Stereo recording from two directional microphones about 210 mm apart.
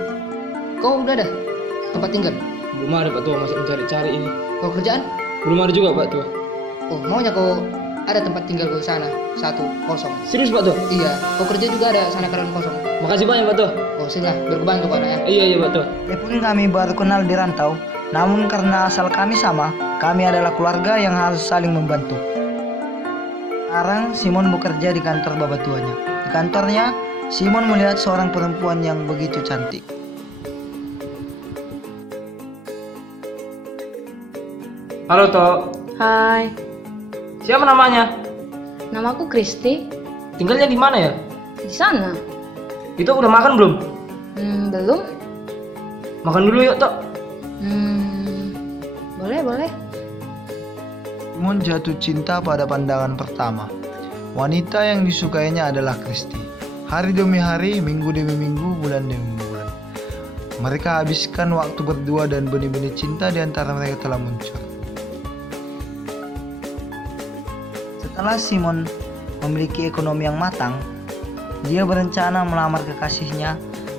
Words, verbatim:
Kau udah ada tempat tinggal? Belum ada Pak Tua, masih mencari-cari ini. Kau kerjaan? Belum ada juga Pak Tua. Oh, maunya kau ada tempat tinggal ke sana, satu kosong. Serius Pak Tua? Iya, kau kerja juga ada sana kalian kosong. Makasih banyak Pak Tua. Oh sudah, berkebantu Pak ya. Iya iya Pak Tua. Walaupun kami baru kenal di rantau, namun karena asal kami sama, kami adalah keluarga yang harus saling membantu. Sekarang Simon bekerja di kantor bapak tuanya. Di kantornya, Simon melihat seorang perempuan yang begitu cantik. Halo Tok. Hai. Siapa namanya? Namaku Kristi. Tinggalnya di mana ya? Di sana. Itu udah makan belum? Hmm, belum. Makan dulu yuk Tok. Hmm, boleh boleh. Simon jatuh cinta pada pandangan pertama. Wanita yang disukainya adalah Kristi. Hari demi hari, minggu demi minggu, bulan demi bulan. Mereka habiskan waktu berdua dan benih-benih cinta di antara mereka telah muncul. Setelah Simon memiliki ekonomi yang matang, dia berencana melamar kekasihnya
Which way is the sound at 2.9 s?
30° right (ahead or behind).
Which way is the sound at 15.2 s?
20° right (ahead or behind).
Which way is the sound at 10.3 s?
20° right (ahead or behind).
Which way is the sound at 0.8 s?
15° left (ahead or behind).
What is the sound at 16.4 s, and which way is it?
Speech, 10° left (ahead or behind).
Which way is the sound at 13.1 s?
25° right (ahead or behind).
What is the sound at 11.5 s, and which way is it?
Speech, 20° left (ahead or behind).